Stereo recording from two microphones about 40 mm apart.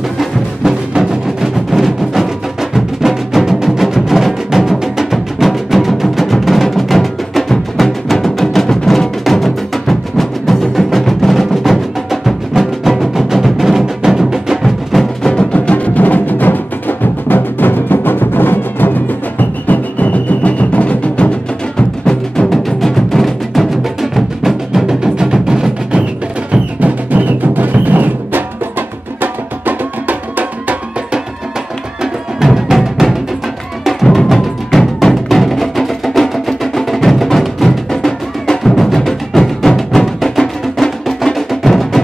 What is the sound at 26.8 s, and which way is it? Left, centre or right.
Music, right.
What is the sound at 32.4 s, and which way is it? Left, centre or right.
Music, centre.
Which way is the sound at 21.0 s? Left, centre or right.
Left.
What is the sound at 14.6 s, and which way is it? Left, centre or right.
Music, centre.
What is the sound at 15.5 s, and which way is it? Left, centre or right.
Music, left.